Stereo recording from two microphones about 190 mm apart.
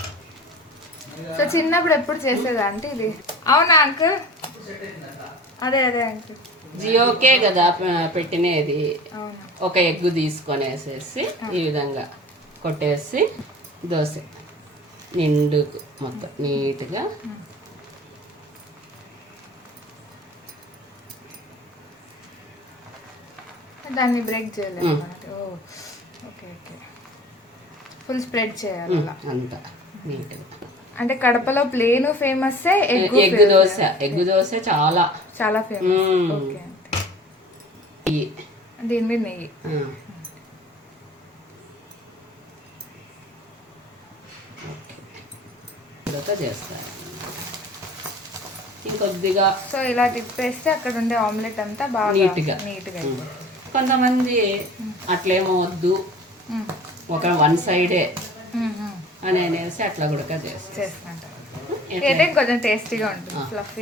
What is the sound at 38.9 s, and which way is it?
A woman's voice, 10° left (ahead or behind).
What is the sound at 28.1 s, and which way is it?
A woman's voice, 20° left (ahead or behind).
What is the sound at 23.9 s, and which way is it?
A woman's voice, 20° left (ahead or behind).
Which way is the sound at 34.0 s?
40° right (ahead or behind).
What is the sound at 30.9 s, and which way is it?
A woman's voice, 10° left (ahead or behind).